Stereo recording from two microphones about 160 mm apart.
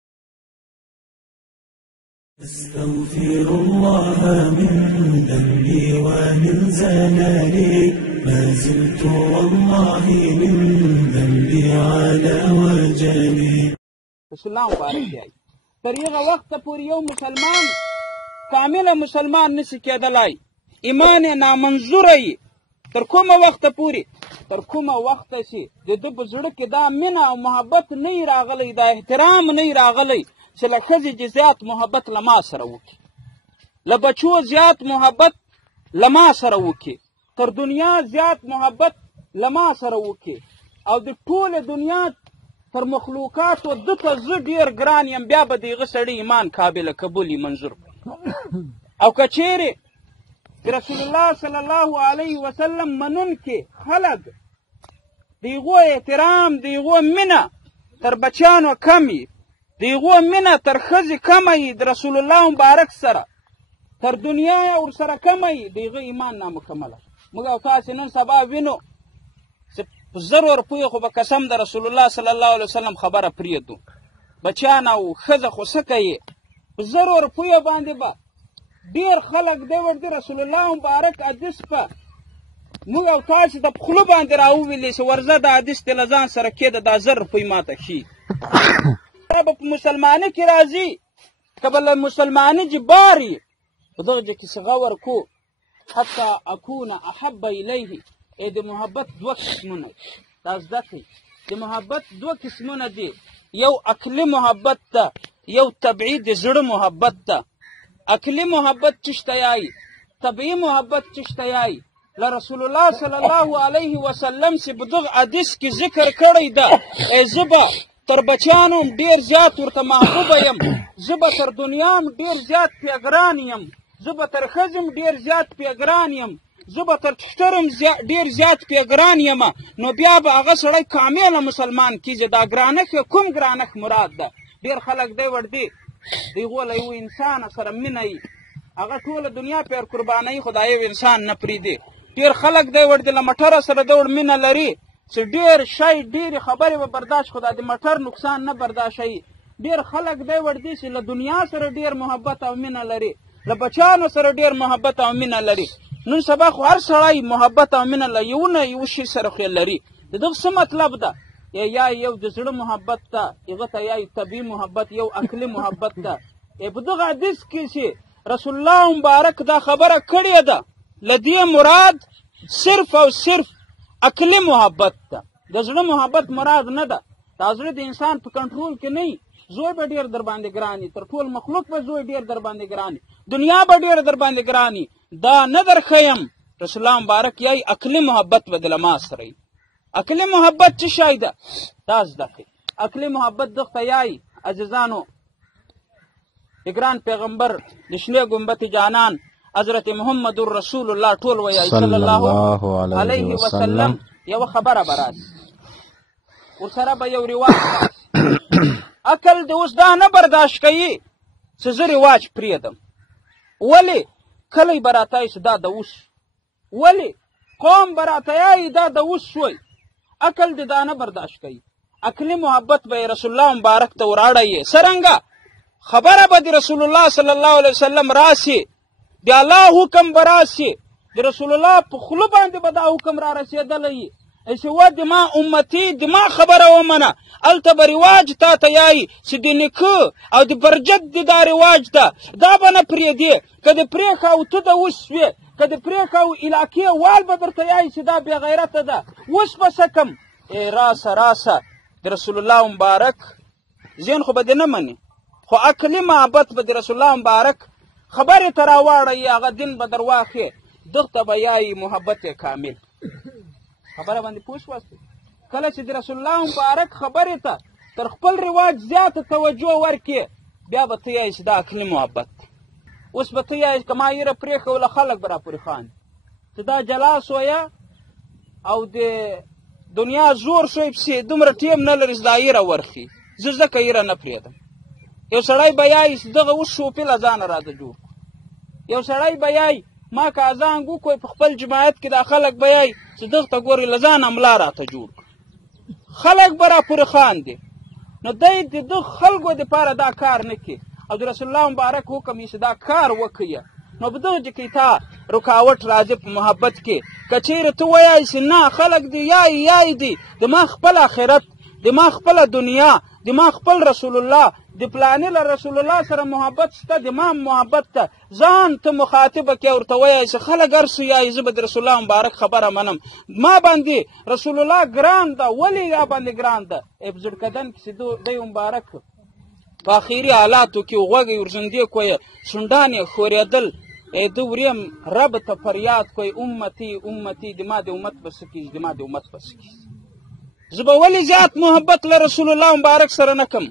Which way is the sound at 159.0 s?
20° left (ahead or behind).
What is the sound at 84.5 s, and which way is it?
Speech, 40° left (ahead or behind).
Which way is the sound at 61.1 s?
55° left (ahead or behind).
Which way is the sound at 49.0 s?
35° left (ahead or behind).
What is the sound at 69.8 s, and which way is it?
Speech, 35° left (ahead or behind).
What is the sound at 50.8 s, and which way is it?
A man's voice, 50° left (ahead or behind).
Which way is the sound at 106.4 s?
45° left (ahead or behind).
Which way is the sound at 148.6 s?
10° left (ahead or behind).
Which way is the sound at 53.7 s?
90° left.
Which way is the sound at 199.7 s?
30° left (ahead or behind).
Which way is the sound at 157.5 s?
10° left (ahead or behind).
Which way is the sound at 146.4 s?
30° left (ahead or behind).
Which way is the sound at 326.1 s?
35° left (ahead or behind).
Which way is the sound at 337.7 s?
35° left (ahead or behind).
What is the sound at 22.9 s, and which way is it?
Speech, 40° left (ahead or behind).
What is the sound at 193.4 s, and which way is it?
Speech, 10° left (ahead or behind).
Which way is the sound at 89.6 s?
60° left (ahead or behind).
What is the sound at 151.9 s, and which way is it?
A man's voice, 35° left (ahead or behind).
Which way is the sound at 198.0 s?
30° left (ahead or behind).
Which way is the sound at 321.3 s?
40° left (ahead or behind).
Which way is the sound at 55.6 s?
75° left (ahead or behind).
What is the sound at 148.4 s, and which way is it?
A man's voice, 35° left (ahead or behind).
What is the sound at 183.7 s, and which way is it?
A man's voice, 30° left (ahead or behind).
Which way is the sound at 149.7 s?
30° left (ahead or behind).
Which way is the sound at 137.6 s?
35° left (ahead or behind).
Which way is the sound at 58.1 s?
80° left.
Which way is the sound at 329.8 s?
40° left (ahead or behind).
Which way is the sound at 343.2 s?
40° left (ahead or behind).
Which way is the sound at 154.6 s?
10° left (ahead or behind).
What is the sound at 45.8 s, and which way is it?
A man's voice, 60° left (ahead or behind).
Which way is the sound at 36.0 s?
50° left (ahead or behind).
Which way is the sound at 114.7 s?
35° left (ahead or behind).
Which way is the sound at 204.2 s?
10° left (ahead or behind).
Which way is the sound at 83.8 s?
50° left (ahead or behind).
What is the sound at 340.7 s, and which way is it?
Speech, 50° left (ahead or behind).